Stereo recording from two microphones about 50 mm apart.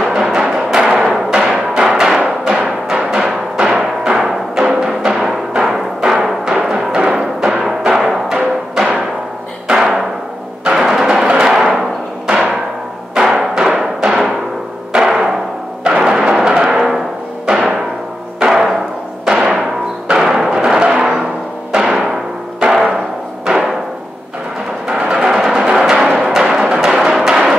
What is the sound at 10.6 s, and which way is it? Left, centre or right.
Music, centre.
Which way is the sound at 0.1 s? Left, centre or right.
Centre.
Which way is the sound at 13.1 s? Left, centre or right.
Centre.